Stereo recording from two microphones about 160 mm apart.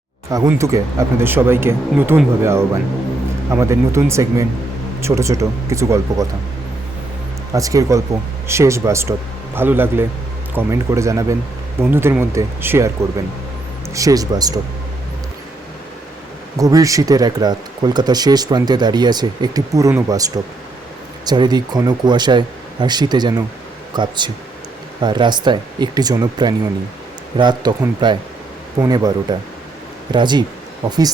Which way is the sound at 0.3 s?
20° right (ahead or behind).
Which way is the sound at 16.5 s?
20° right (ahead or behind).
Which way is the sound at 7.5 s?
20° right (ahead or behind).